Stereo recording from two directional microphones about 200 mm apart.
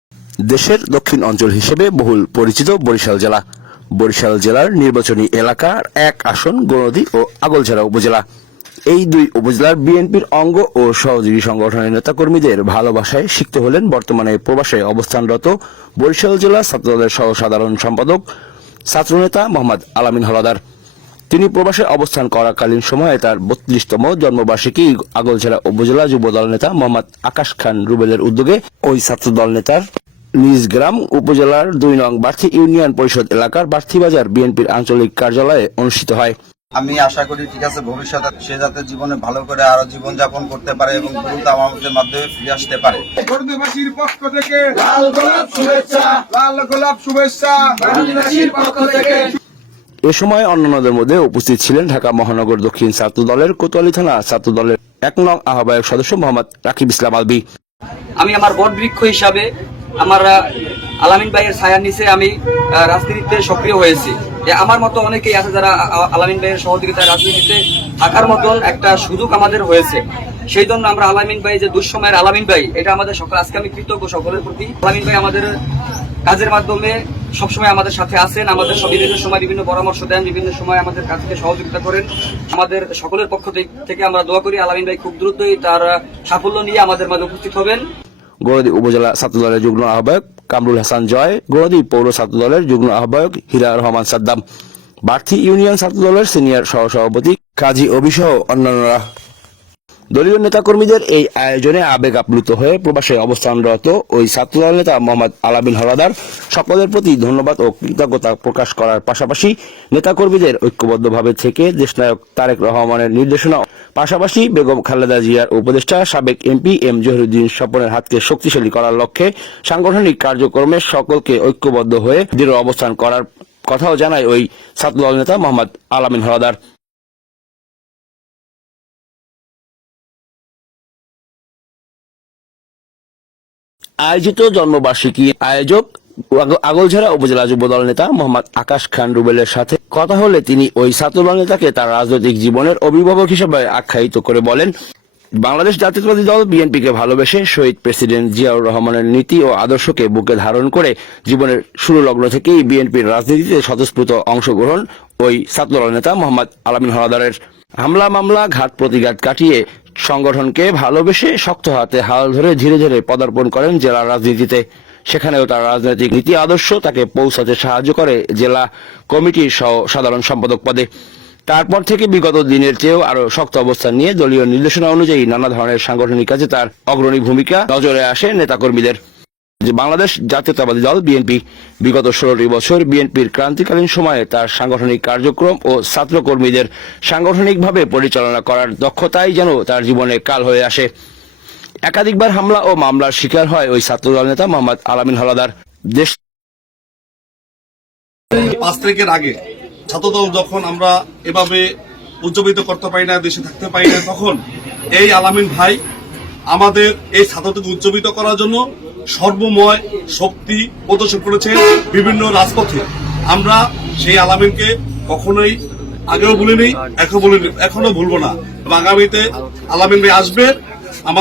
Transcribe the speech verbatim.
দেশের দক্ষিণ অঞ্চল হিসেবে বহুল পরিচিত বরিশাল জেলা। বরিশাল জেলার নির্বাচনী এলাকার এক আসন গৌরনদী ও আগলঝাড়া উপজেলা। এই দুই উপজেলার বিএনপির অঙ্গ ও সহযোগী সংগঠনের নেতাকর্মীদের ভালোবাসায় সিক্ত হলেন বর্তমানে প্রবাসে অবস্থানরত বরিশাল জেলা ছাত্রদলের সহ সাধারণ সম্পাদক ছাত্রনেতা মোহাম্মদ আলামিন হাওলাদার। তিনি প্রবাসে অবস্থান করাকালীন সময়ে তার বত্রিশতম জন্মবার্ষিকী আগলঝাড়া উপজেলা যুবদল নেতা মোহাম্মদ আকাশ খান রুবেলের উদ্যোগে ওই ছাত্রদল নেতার নিজ গ্রাম উপজেলার দুই নং বার্থি ইউনিয়ন পরিষদ এলাকার বার্থি বাজার বিএনপির আঞ্চলিক কার্যালয়ে অনুষ্ঠিত হয়। আমি আশা করি ঠিক আছে ভবিষ্যতে সে যাতে জীবনে ভালো করে আরো জীবন যাপন করতে পারে এবং দ্রুত আমাদের মাধ্যমে ফিরে আসতে পারে। গর্দবাসীর পক্ষ থেকে লাল গোলাপ শুভেচ্ছা, লাল গোলাপ শুভেচ্ছা গর্দবাসীর পক্ষ থেকে। এ সময় অন্যান্যদের মধ্যে উপস্থিত ছিলেন ঢাকা মহানগর দক্ষিণ ছাত্র দলের কোতোয়ালি থানা ছাত্র দলের এক নং আহ্বায়ক সদস্য মোহাম্মদ রাকিব ইসলাম আলবি। আমি আমার বট বৃক্ষ হিসাবে আমার আলামিন ভাইয়ের ছায়ার নিচে আমি রাজনীতিতে সক্রিয় হয়েছি। আমার মতো অনেকেই আছে যারা আলামিন ভাইয়ের সহযোগিতায় রাজনীতিতে থাকার মতন একটা সুযোগ আমাদের হয়েছে। সেই জন্য আমরা আলামিন ভাই যে দুঃসময়ের আলামিন ভাই, এটা আমাদের সকল আজকে আমি কৃতজ্ঞ সকলের প্রতি। আলামিন ভাই আমাদের কাজের মাধ্যমে সবসময় আমাদের সাথে আছেন, আমাদের বিভিন্ন সময় বিভিন্ন পরামর্শ দেন, বিভিন্ন সময় আমাদের কাজকে সহযোগিতা করেন। আমাদের সকলের পক্ষ থেকে আমরা দোয়া করি আলামিন ভাই খুব দ্রুতই তার সাফল্য নিয়ে আমাদের মাঝে উপস্থিত হবেন। গৌরনদী উপজেলা ছাত্রদলের যুগ্ম আহ্বায়ক কামরুল হাসান জয়, গৌরনদী পৌর ছাত্রদলের যুগ্ম আহ্বায়ক হীরা রহমান সাদ্দাম, বার্থি ইউনিয়ন ছাত্রদলের সিনিয়র সহ সভাপতি কাজী অবিসহ অন্যান্যরা। দলীয় নেতাকর্মীদের এই আয়োজনে আবেগ আপ্লুত হয়ে প্রবাসে অবস্থানরত ওই ছাত্রদল নেতা মোহাম্মদ আলামিন হাওলাদার সকলের প্রতি ধন্যবাদ ও কৃতজ্ঞতা প্রকাশ করার পাশাপাশি নেতাকর্মীদের ঐক্যবদ্ধভাবে থেকে দেশনায়ক তারেক রহমানের নির্দেশনা পাশাপাশি বেগম খালেদা জিয়ার উপদেষ্টা সাবেক এমপি এম জহিরুদ্দিন স্বপনের হাতকে শক্তিশালী করার লক্ষ্যে সাংগঠনিক কার্যক্রমে সকলকে ঐক্যবদ্ধ হয়ে দৃঢ় অবস্থান করার কথাও জানায় ওই ছাত্রদল নেতা মোহাম্মদ আলামিন হাওলাদার। আয়োজিত জন্মবার্ষিকী আয়োজক আগলঝাড়া উপজেলা যুবদল নেতা মোহাম্মদ আকাশ খান রুবেলের সাথে কথা হলে তিনি ওই ছাত্রদল নেতাকে তার রাজনৈতিক জীবনের অভিভাবক হিসেবে আখ্যায়িত করে বলেন, বাংলাদেশ জাতীয়তাবাদী দল বিএনপিকে ভালোবেসে শহীদ প্রেসিডেন্ট জিয়াউর রহমানের নীতি ও আদর্শকে বুকে ধারণ করে জীবনের শুরু লগ্ন থেকেই বিএনপির রাজনীতিতে স্বতঃস্ফূর্ত অংশগ্রহণ ওই ছাত্রদল নেতা মোহাম্মদ আলামিন হাওলাদারের। হামলা মামলা ঘাত প্রতিঘাত কাটিয়ে সংগঠনকে ভালোবেসে শক্ত হাতে হাল ধরে ধীরে ধীরে পদার্পণ করেন জেলার রাজনীতিতে। সেখানেও তার রাজনৈতিক নীতি আদর্শ তাকে পৌঁছাতে সাহায্য করে জেলা কমিটির সহ সাধারণ সম্পাদক পদে। তারপর থেকে বিগত দিনের চেয়েও আরো শক্ত অবস্থান নিয়ে দলীয় নির্দেশনা অনুযায়ী নানা ধরনের সাংগঠনিক কাজে তার অগ্রণী ভূমিকা নজরে আসে নেতাকর্মীদের। যে বাংলাদেশ জাতীয়তাবাদী দল বিএনপি বিগত ষোলোটি বছর বিএনপির ক্রান্তিকালীন সময়ে তার সাংগঠনিক কার্যক্রম ও ছাত্র কর্মীদের সাংগঠনিকভাবে পরিচালনা করার দক্ষতাই যেন তার জীবনে কাল হয়ে আসে। একাধিকবার হামলা ও মামলার শিকার হয় ওই ছাত্রদল নেতা মোহাম্মদ আলামিন হাওলাদার। দেশ পাঁচ তারিখের আগে ছাত্রদল যখন আমরা এভাবে উজ্জীবিত করতে পারি না, দেশে থাকতে পারি না, তখন এই আলামিন ভাই আমাদের এই ছাত্রদের উজ্জীবিত করার জন্য সর্বময় শক্তি প্রদর্শন করেছে বিভিন্ন রাজপথে। আমরা সেই আলামিনকে কখনোই আগেও ভুলিনি, এখনো ভুলবো না। আগামীতে আলামিন ভাই আসবে।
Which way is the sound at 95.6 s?
50° left (ahead or behind).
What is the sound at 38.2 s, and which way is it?
Speech, 10° left (ahead or behind).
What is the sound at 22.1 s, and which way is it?
A man's voice, 50° left (ahead or behind).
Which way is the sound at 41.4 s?
10° left (ahead or behind).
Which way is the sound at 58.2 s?
5° right (ahead or behind).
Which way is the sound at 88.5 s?
50° left (ahead or behind).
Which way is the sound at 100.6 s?
15° left (ahead or behind).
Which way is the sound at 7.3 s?
90° left.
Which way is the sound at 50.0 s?
50° left (ahead or behind).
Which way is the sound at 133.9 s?
35° left (ahead or behind).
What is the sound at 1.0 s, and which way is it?
Speech, 70° left (ahead or behind).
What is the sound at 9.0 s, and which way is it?
Speech, 60° left (ahead or behind).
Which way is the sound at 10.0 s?
45° left (ahead or behind).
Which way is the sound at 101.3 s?
40° left (ahead or behind).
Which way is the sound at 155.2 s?
35° left (ahead or behind).